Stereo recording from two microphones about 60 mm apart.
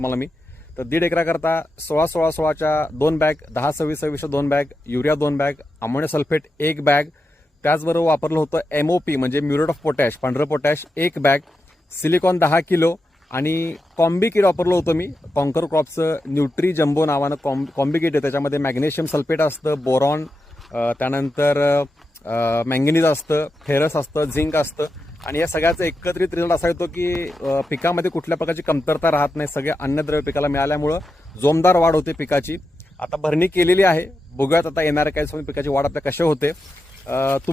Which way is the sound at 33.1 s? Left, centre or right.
Centre.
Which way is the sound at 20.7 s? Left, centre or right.
Left.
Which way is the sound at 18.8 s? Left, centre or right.
Left.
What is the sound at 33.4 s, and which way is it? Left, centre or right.
Speech, left.